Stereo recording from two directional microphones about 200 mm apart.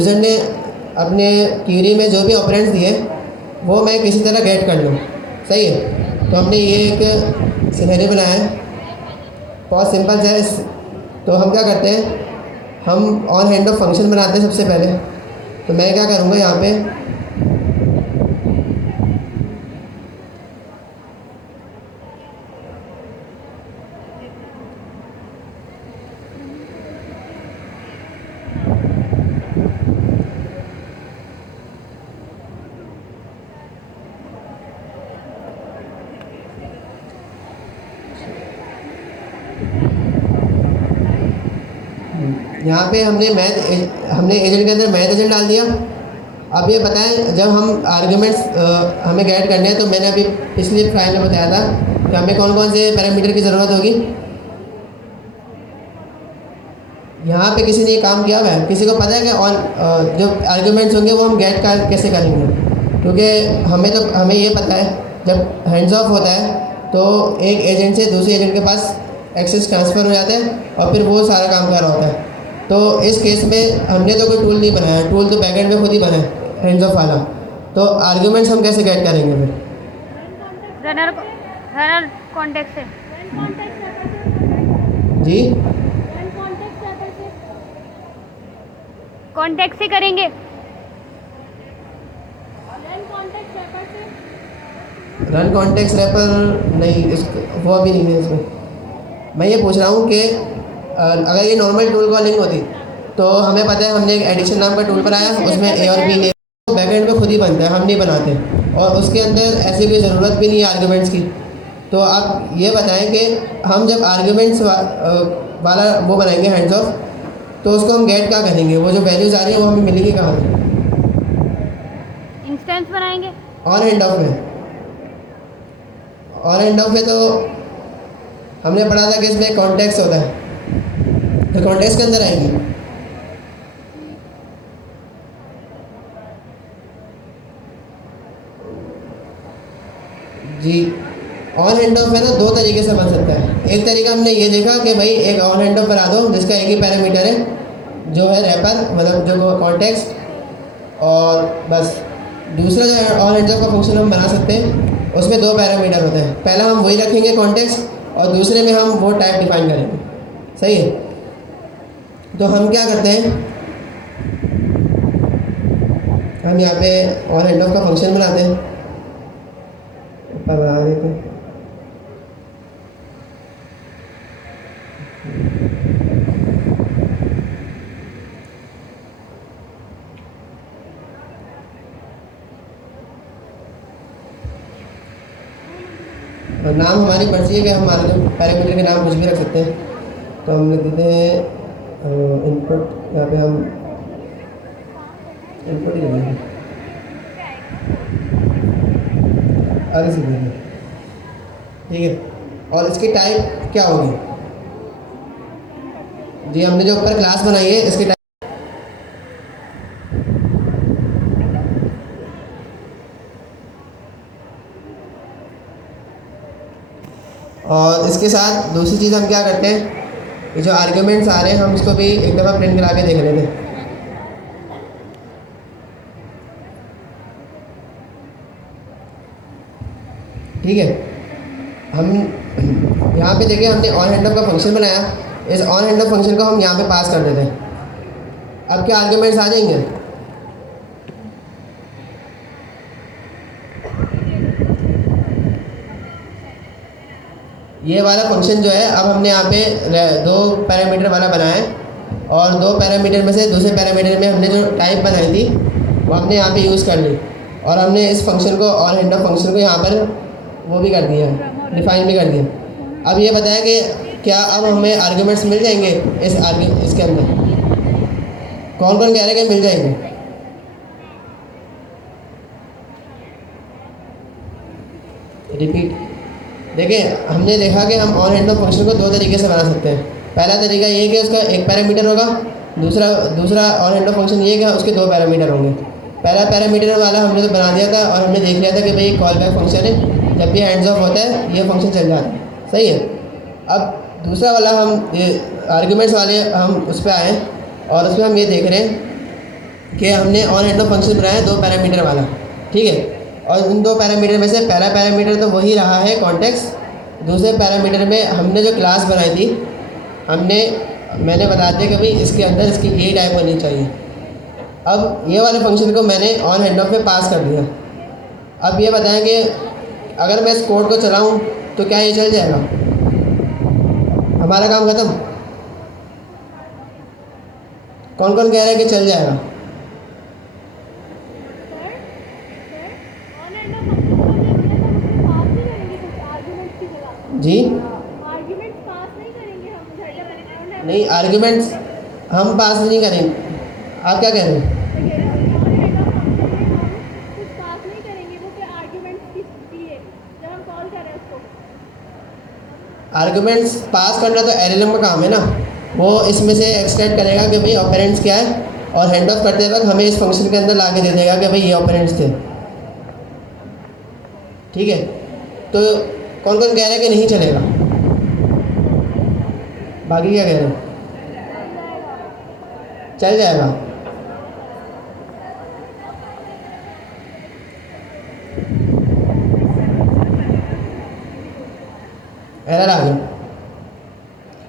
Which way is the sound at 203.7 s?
50° right (ahead or behind).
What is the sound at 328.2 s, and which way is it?
A man's voice, 50° right (ahead or behind).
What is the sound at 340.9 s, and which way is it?
A man's voice, 50° right (ahead or behind).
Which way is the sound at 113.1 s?
50° right (ahead or behind).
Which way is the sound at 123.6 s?
50° right (ahead or behind).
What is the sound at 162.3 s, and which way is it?
A man's voice, 55° right (ahead or behind).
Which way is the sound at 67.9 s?
50° right (ahead or behind).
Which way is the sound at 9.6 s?
50° right (ahead or behind).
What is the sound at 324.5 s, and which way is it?
A man's voice, 50° right (ahead or behind).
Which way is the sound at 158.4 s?
55° right (ahead or behind).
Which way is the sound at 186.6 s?
50° right (ahead or behind).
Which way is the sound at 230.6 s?
50° right (ahead or behind).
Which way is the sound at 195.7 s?
50° right (ahead or behind).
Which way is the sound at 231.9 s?
50° right (ahead or behind).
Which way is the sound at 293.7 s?
50° right (ahead or behind).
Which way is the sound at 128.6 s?
55° right (ahead or behind).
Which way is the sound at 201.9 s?
50° right (ahead or behind).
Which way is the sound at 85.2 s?
50° right (ahead or behind).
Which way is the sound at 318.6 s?
50° right (ahead or behind).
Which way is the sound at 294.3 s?
50° right (ahead or behind).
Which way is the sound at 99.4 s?
50° right (ahead or behind).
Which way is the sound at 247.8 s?
50° right (ahead or behind).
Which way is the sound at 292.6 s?
50° right (ahead or behind).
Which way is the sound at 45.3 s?
50° right (ahead or behind).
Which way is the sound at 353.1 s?
50° right (ahead or behind).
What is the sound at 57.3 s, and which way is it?
A man's voice, 50° right (ahead or behind).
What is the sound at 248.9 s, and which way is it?
A man's voice, 50° right (ahead or behind).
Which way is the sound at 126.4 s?
55° right (ahead or behind).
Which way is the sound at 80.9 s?
10° right (ahead or behind).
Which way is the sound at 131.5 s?
50° right (ahead or behind).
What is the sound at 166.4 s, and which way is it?
A man's voice, 50° right (ahead or behind).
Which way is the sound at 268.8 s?
50° right (ahead or behind).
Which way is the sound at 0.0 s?
50° right (ahead or behind).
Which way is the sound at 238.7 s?
50° right (ahead or behind).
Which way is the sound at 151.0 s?
55° right (ahead or behind).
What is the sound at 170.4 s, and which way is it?
A man's voice, 55° right (ahead or behind).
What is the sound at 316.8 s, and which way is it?
A man's voice, 50° right (ahead or behind).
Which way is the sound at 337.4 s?
50° right (ahead or behind).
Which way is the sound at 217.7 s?
50° right (ahead or behind).